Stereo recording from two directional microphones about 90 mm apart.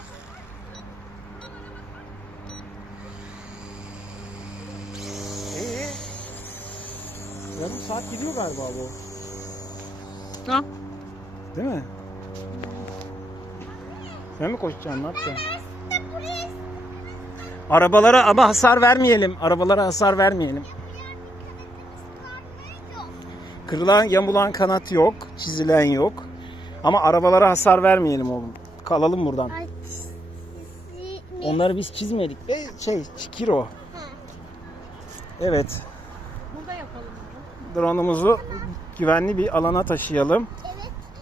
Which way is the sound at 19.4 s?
45° left (ahead or behind).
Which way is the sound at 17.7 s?
20° left (ahead or behind).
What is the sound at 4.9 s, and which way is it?
Music, 5° right (ahead or behind).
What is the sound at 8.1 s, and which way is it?
A man's voice, 25° left (ahead or behind).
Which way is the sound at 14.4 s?
30° left (ahead or behind).